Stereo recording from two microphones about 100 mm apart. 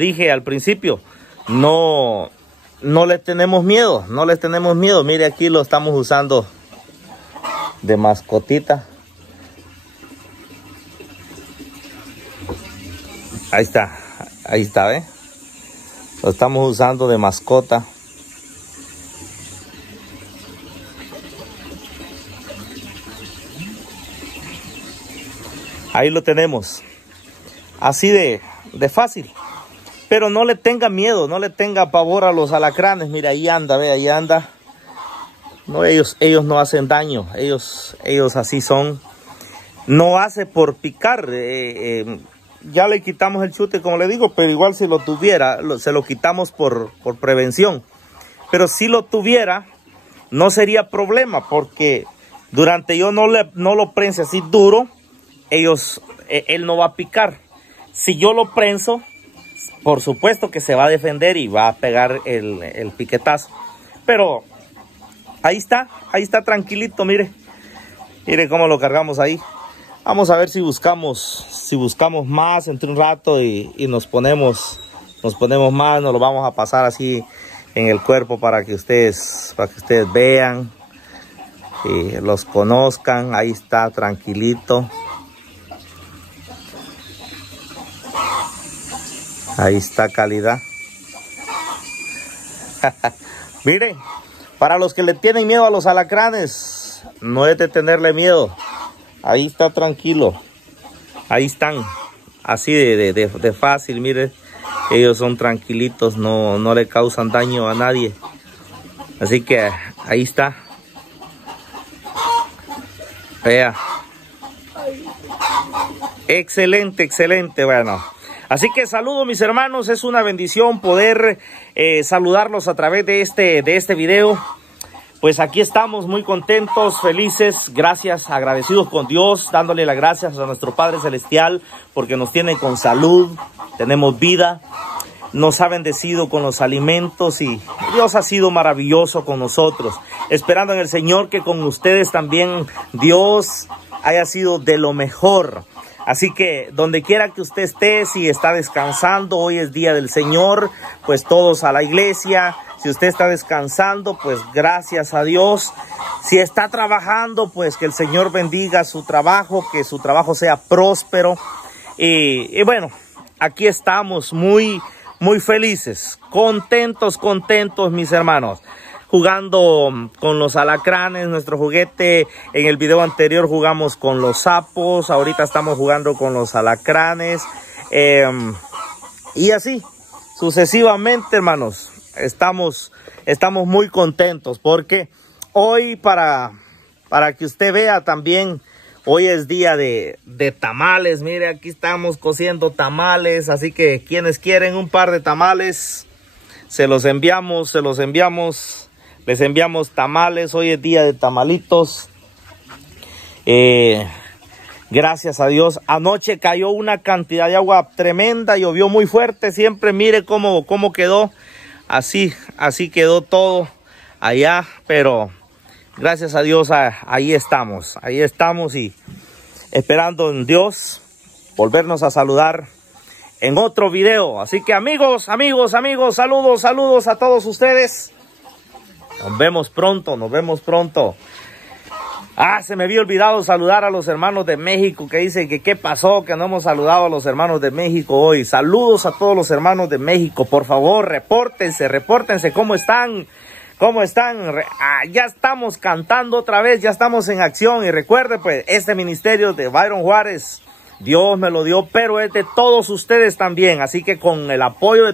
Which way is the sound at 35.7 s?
50° left (ahead or behind).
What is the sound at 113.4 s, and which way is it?
Speech, 10° left (ahead or behind).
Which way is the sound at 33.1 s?
60° left (ahead or behind).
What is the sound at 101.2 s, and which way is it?
Speech, 20° left (ahead or behind).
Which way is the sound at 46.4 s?
35° left (ahead or behind).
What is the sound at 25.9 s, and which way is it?
A man's voice, 30° left (ahead or behind).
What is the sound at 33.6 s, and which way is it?
Speech, 40° left (ahead or behind).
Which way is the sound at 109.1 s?
15° left (ahead or behind).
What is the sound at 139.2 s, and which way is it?
Speech, 25° left (ahead or behind).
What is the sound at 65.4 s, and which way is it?
Speech, 25° left (ahead or behind).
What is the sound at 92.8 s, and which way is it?
A man's voice, 35° left (ahead or behind).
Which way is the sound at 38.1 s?
30° left (ahead or behind).